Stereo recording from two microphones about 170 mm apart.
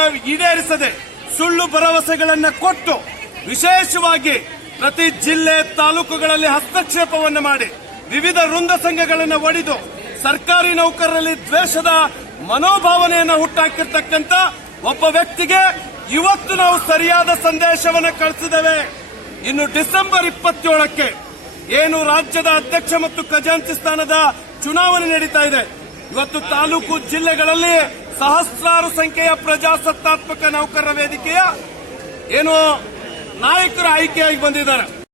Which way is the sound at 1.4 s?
10° left (ahead or behind).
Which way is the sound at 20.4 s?
40° left (ahead or behind).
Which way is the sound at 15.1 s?
45° left (ahead or behind).